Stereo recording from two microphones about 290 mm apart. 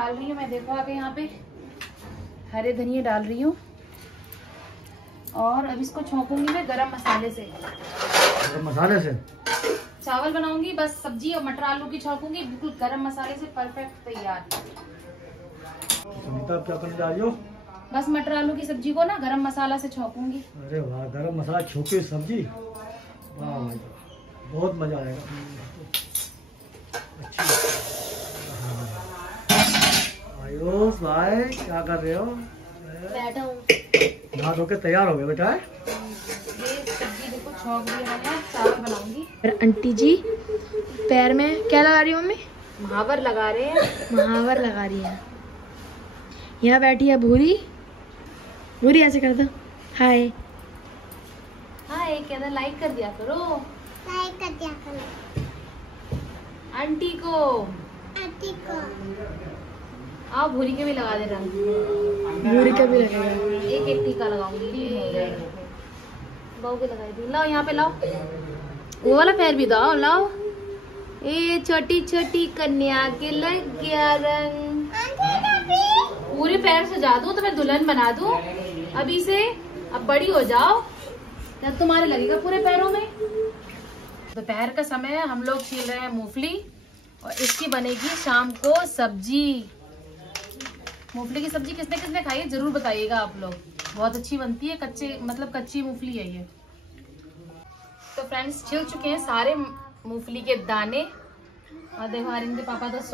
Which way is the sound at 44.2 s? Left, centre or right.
Centre.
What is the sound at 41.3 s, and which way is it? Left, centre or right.
A woman's voice, centre.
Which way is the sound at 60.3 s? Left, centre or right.
Centre.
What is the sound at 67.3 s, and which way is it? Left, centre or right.
Speech, centre.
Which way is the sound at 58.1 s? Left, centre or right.
Right.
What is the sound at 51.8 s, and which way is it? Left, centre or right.
A woman's voice, centre.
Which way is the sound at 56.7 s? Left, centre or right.
Centre.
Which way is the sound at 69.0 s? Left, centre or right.
Centre.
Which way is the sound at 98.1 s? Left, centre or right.
Centre.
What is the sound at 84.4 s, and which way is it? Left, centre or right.
A woman's voice, centre.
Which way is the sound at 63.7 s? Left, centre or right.
Centre.